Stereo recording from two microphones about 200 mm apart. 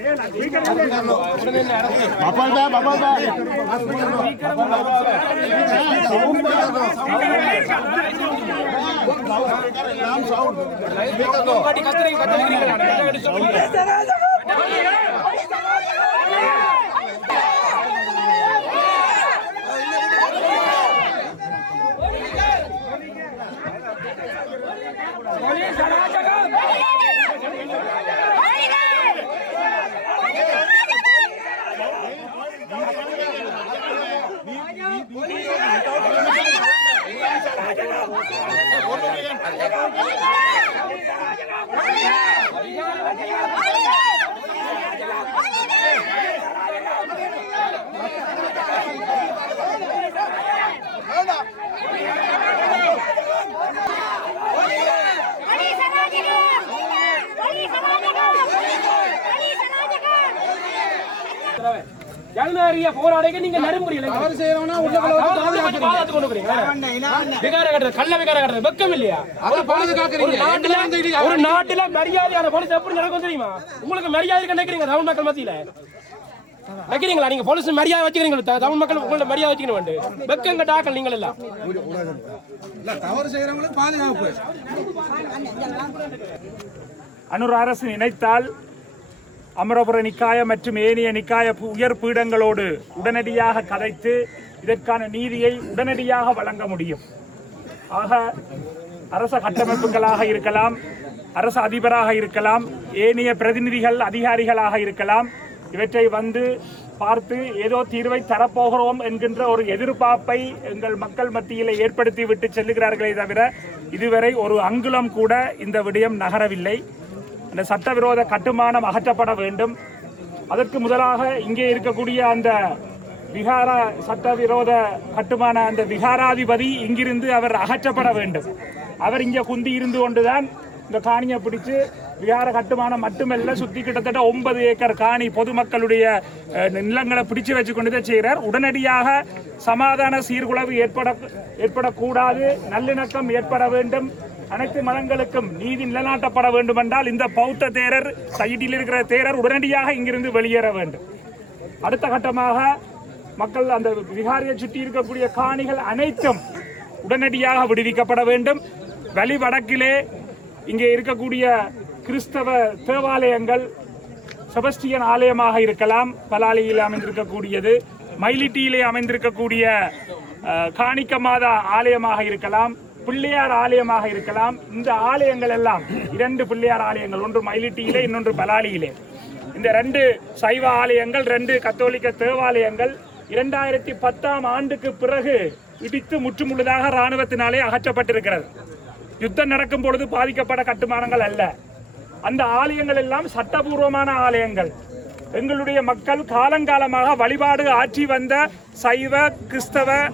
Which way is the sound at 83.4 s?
60° right (ahead or behind).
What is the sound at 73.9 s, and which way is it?
A man's voice, centre (ahead or behind).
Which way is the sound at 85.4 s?
60° right (ahead or behind).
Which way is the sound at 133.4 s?
Centre (ahead or behind).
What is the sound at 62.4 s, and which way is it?
Speech, centre (ahead or behind).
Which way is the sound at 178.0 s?
Centre (ahead or behind).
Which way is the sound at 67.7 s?
5° right (ahead or behind).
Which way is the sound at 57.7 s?
30° left (ahead or behind).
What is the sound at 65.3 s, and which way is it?
Speech, centre (ahead or behind).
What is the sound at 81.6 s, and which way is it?
A man's voice, 55° left (ahead or behind).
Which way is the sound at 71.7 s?
15° left (ahead or behind).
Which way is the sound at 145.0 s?
Centre (ahead or behind).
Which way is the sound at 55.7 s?
40° left (ahead or behind).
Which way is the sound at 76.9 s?
Centre (ahead or behind).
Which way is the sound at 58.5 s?
60° left (ahead or behind).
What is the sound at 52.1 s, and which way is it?
Chatter, 60° left (ahead or behind).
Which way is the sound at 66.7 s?
15° left (ahead or behind).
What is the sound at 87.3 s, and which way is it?
A man's voice, centre (ahead or behind).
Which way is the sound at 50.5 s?
55° left (ahead or behind).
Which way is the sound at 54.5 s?
55° left (ahead or behind).